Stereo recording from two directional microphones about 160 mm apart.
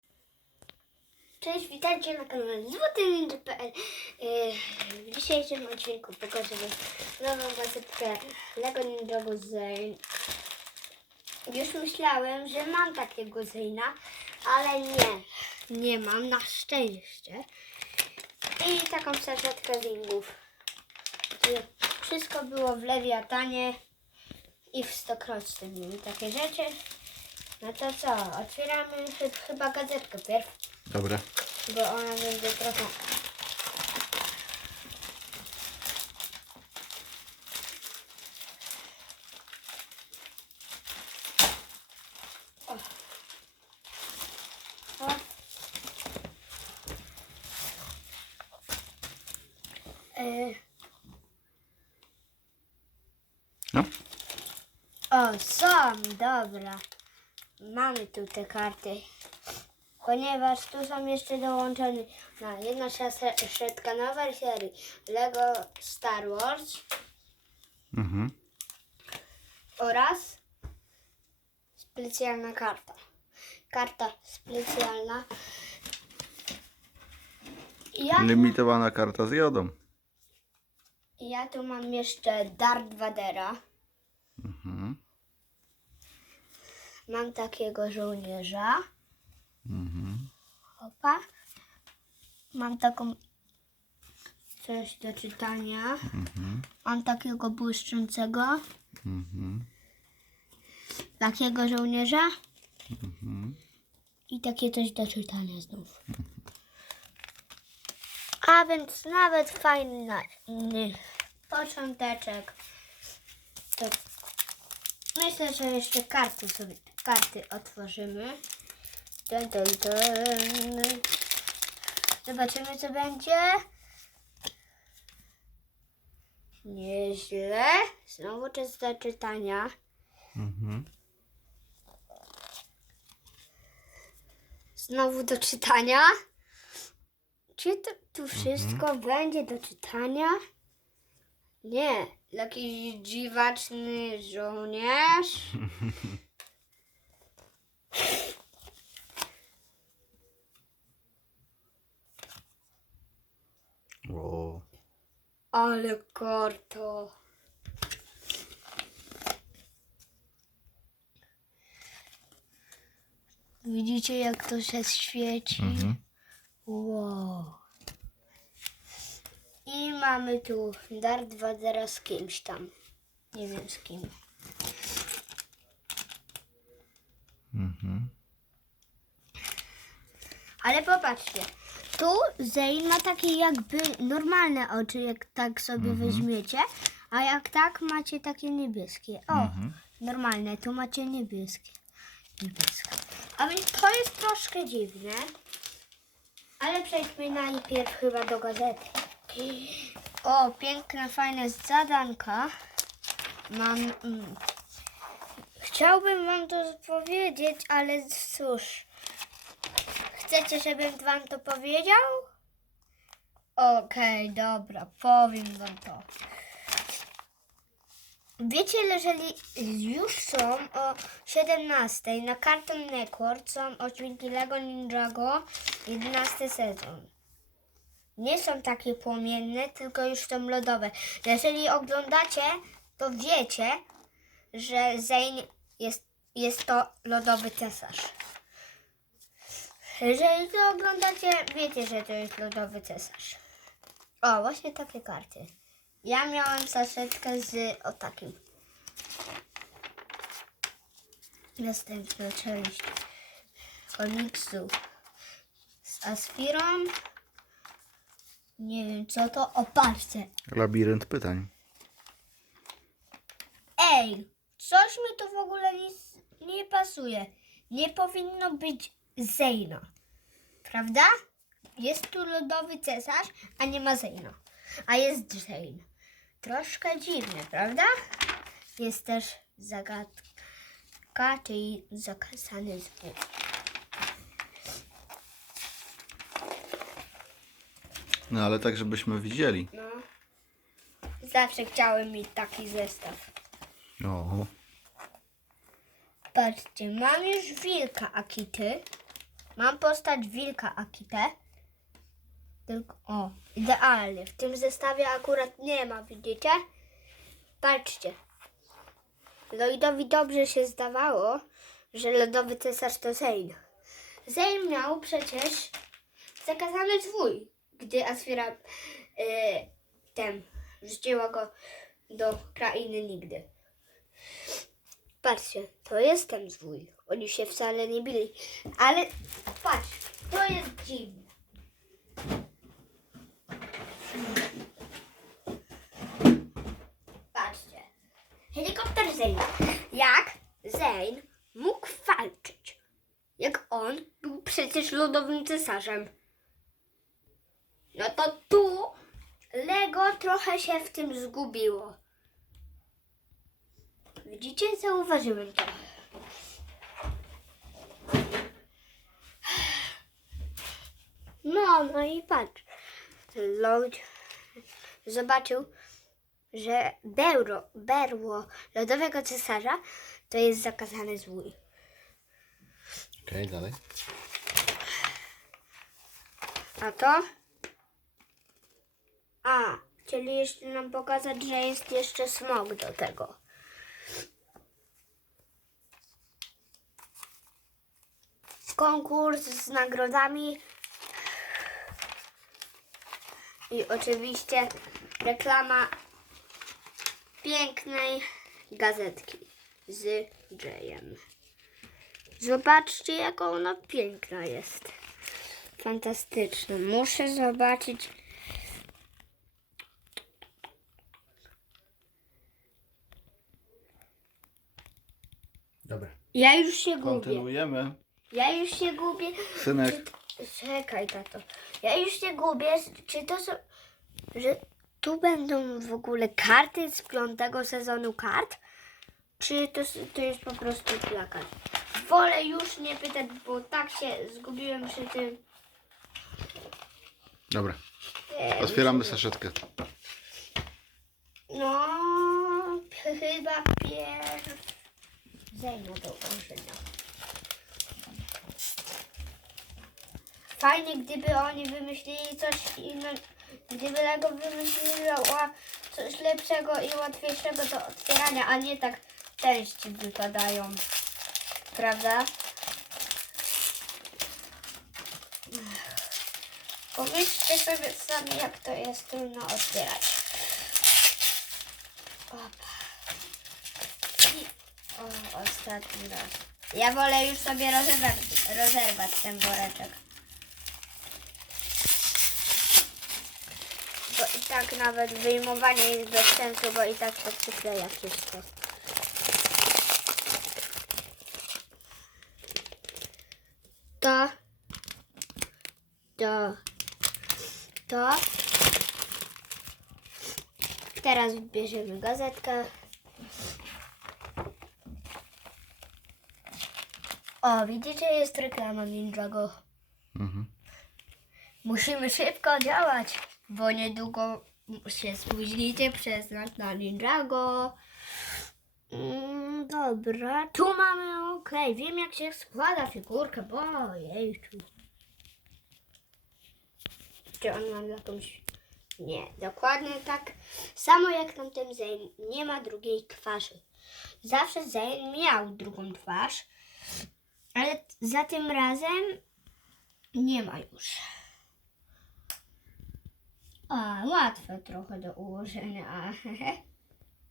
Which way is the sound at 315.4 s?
20° right (ahead or behind).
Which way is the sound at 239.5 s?
45° right (ahead or behind).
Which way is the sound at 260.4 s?
20° right (ahead or behind).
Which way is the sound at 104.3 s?
30° right (ahead or behind).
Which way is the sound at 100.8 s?
25° right (ahead or behind).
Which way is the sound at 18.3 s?
15° right (ahead or behind).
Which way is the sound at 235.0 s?
30° right (ahead or behind).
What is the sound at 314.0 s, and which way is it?
A child's voice, 5° right (ahead or behind).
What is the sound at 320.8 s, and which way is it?
A woman's voice, centre (ahead or behind).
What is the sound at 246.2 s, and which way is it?
Speech, 10° right (ahead or behind).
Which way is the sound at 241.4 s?
40° right (ahead or behind).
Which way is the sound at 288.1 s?
Centre (ahead or behind).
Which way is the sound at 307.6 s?
30° right (ahead or behind).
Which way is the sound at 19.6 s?
25° right (ahead or behind).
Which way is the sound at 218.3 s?
40° right (ahead or behind).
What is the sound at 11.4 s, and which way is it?
Speech, 10° right (ahead or behind).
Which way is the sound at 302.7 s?
20° right (ahead or behind).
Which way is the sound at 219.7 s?
55° right (ahead or behind).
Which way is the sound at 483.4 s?
Centre (ahead or behind).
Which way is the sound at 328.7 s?
15° left (ahead or behind).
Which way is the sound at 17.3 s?
85° right.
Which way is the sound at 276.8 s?
25° right (ahead or behind).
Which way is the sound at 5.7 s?
5° right (ahead or behind).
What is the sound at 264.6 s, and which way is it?
A child's voice, 35° right (ahead or behind).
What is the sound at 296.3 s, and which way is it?
A child's voice, 50° right (ahead or behind).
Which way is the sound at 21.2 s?
Centre (ahead or behind).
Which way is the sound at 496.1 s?
25° right (ahead or behind).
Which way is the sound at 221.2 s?
40° right (ahead or behind).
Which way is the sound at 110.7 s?
10° left (ahead or behind).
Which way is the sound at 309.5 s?
25° right (ahead or behind).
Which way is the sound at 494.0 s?
20° right (ahead or behind).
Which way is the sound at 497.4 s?
25° right (ahead or behind).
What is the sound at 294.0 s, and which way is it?
Speech, 5° right (ahead or behind).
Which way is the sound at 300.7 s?
35° right (ahead or behind).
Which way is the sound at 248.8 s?
15° left (ahead or behind).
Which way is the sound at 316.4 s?
Centre (ahead or behind).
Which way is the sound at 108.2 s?
Centre (ahead or behind).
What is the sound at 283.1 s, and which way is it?
Crumpling, 5° right (ahead or behind).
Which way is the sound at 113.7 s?
20° right (ahead or behind).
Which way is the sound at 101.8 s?
20° right (ahead or behind).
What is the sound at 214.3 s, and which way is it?
Speech, 55° right (ahead or behind).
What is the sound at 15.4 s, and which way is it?
Speech, 50° right (ahead or behind).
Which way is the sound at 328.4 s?
30° left (ahead or behind).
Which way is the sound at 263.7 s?
35° right (ahead or behind).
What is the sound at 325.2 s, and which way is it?
Speech, 25° right (ahead or behind).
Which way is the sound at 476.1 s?
Centre (ahead or behind).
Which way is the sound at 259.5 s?
30° right (ahead or behind).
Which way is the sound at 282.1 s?
30° right (ahead or behind).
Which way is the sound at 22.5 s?
10° left (ahead or behind).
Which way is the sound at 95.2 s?
20° right (ahead or behind).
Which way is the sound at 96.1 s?
5° right (ahead or behind).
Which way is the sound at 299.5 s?
25° right (ahead or behind).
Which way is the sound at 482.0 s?
5° right (ahead or behind).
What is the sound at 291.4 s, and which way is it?
Speech, 50° right (ahead or behind).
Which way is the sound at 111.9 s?
5° right (ahead or behind).